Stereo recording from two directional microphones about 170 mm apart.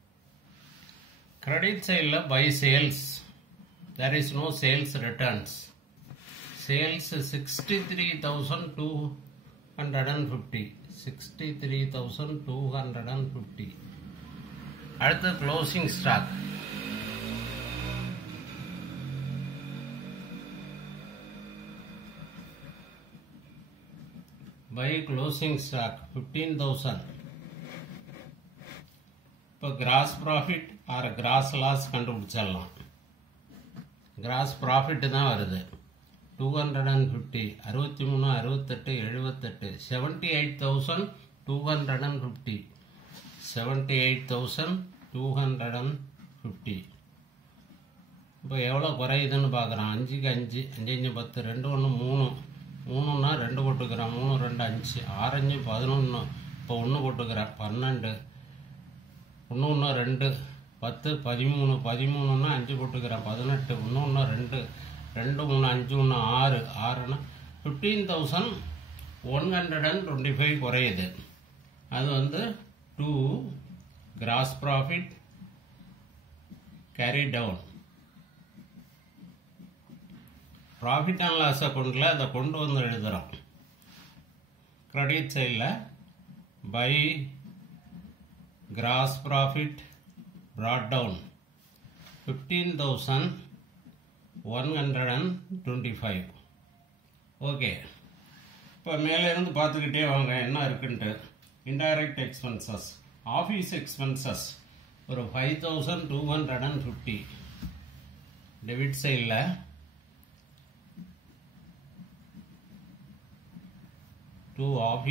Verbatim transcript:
Credit side by sales, there is no sales returns. Sales sixty-three thousand two hundred fifty. sixty-three thousand two hundred fifty. At the closing stock. By closing stock fifteen thousand. இப்போ gross profit or gross loss கண்டுபிடிச்சிடலாம். Gross profit தான் வருது. two hundred fifty, sixty-three, sixty-eight, seventy-eight, seventy-eight thousand two hundred fifty. seventy-eight thousand two hundred fifty. இப்போ எவ்வளோ குறையுதுன்னு பார்க்குறோம். அஞ்சுக்கு அஞ்சு, அஞ்சு அஞ்சு பத்து, ரெண்டு ஒன்று மூணு, மூணுன்னா ரெண்டு போட்டுக்கிறேன், மூணு ரெண்டு அஞ்சு, ஆறஞ்சு பதினொன்று, இப்போ ஒன்று போட்டுக்கிறேன், பன்னெண்டு, ஒன்று ஒன்று ரெண்டு, பத்து, பதிமூணு, பதிமூணுன்னா அஞ்சு போட்டுக்கிறேன், பதினெட்டு, ஒன்று ஒன்று ரெண்டு, ரெண்டு மூணு அஞ்சு ஒன்று ஆறு, ஆறுன்னா fifteen thousand one hundred and twenty five குறையுது. அது வந்து two gross profit carry down. Profit and loss அக்கௌண்ட்டில் அதை கொண்டு வந்து எழுதுகிறோம். கிரெடிட் சைடில் by gross profit brought down fifteen thousand one hundred twenty-five. Okay, இப்போ மேலே இருந்து பார்த்துக்கிட்டே வாங்க என்ன இருக்குன்ட்டு. இன்டைரக்ட் எக்ஸ்பென்சஸ், ஆஃபீஸ் எக்ஸ்பென்சஸ் ஒரு five thousand two hundred and fifty. Debit சைடில் டூ ஆஃபீஸ்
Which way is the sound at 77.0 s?
50° left (ahead or behind).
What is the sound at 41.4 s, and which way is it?
Speech, 30° left (ahead or behind).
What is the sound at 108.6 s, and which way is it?
A man's voice, 45° left (ahead or behind).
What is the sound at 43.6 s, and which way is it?
Speech, 35° left (ahead or behind).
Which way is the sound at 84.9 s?
40° left (ahead or behind).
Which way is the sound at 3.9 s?
40° left (ahead or behind).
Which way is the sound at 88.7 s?
40° left (ahead or behind).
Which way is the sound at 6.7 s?
40° left (ahead or behind).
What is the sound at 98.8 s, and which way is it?
A man's voice, 45° left (ahead or behind).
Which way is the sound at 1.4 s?
35° left (ahead or behind).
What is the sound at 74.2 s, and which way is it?
A man's voice, 50° left (ahead or behind).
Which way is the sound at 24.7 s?
45° left (ahead or behind).